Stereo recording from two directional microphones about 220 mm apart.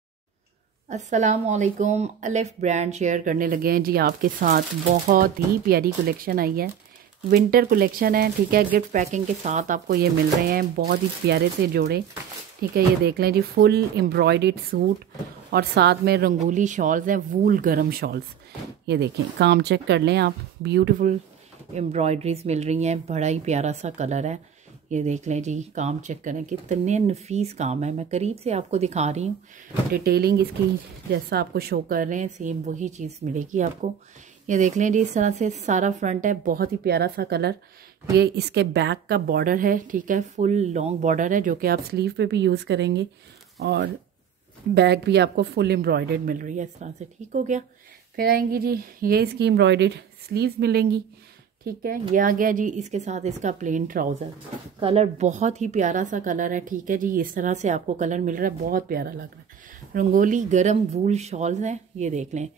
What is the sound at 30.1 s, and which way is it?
Speech, 45° right (ahead or behind).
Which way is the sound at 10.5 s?
45° right (ahead or behind).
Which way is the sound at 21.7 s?
30° right (ahead or behind).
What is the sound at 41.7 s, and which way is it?
A woman's voice, 45° right (ahead or behind).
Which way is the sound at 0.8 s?
35° right (ahead or behind).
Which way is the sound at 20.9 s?
35° right (ahead or behind).